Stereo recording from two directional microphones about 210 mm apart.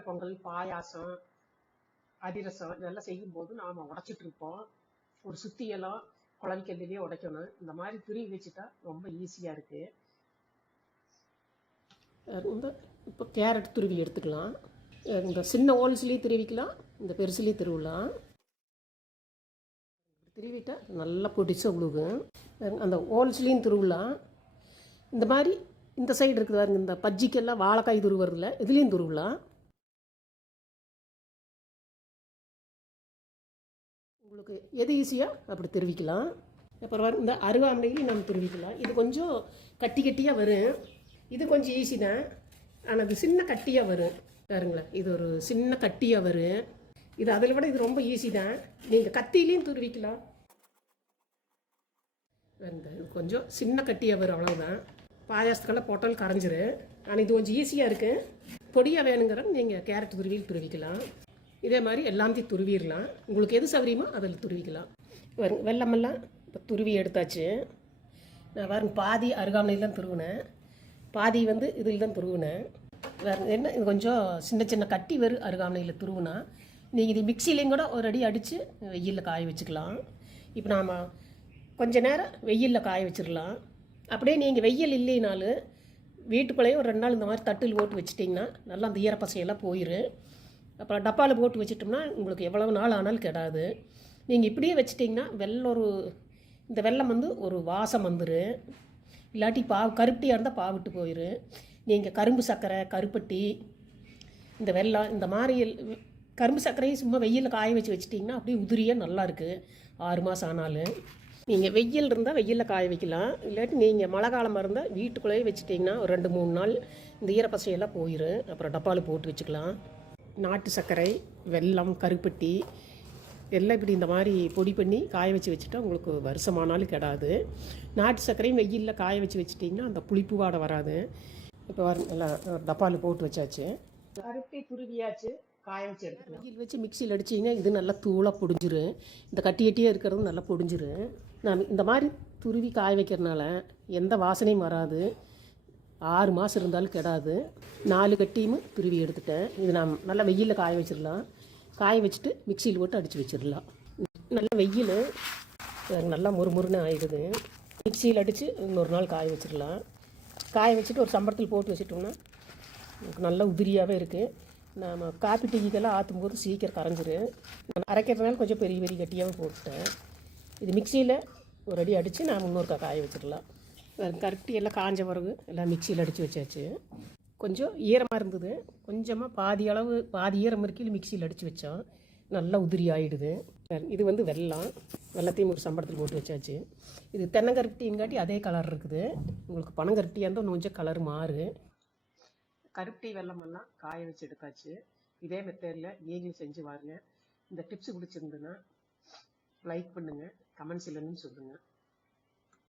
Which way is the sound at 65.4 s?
5° left (ahead or behind).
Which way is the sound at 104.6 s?
Centre (ahead or behind).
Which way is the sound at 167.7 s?
Centre (ahead or behind).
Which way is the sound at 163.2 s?
10° right (ahead or behind).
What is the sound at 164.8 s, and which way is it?
Speech, 5° right (ahead or behind).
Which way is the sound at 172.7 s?
5° right (ahead or behind).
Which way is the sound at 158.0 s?
5° right (ahead or behind).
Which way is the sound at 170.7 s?
5° right (ahead or behind).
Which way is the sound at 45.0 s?
50° left (ahead or behind).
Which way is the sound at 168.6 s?
25° right (ahead or behind).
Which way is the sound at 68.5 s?
Centre (ahead or behind).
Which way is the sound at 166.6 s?
25° right (ahead or behind).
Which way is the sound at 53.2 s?
55° left (ahead or behind).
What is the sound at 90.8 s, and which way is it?
A woman's voice, centre (ahead or behind).